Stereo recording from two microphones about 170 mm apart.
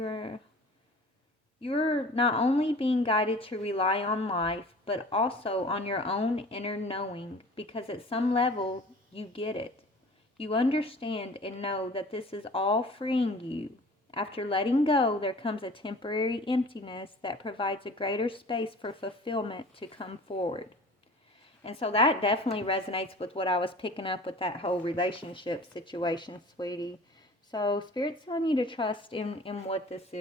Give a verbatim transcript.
You're, you're not only being guided to rely on life, but also on your own inner knowing, because at some level you get it. You understand and know that this is all freeing you. After letting go, there comes a temporary emptiness that provides a greater space for fulfillment to come forward. And so that definitely resonates with what I was picking up with that whole relationship situation, sweetie. So Spirit's telling you to trust in, in what this is.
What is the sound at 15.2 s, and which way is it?
A woman's voice, 30° left (ahead or behind).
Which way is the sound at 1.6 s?
35° left (ahead or behind).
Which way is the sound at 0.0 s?
30° left (ahead or behind).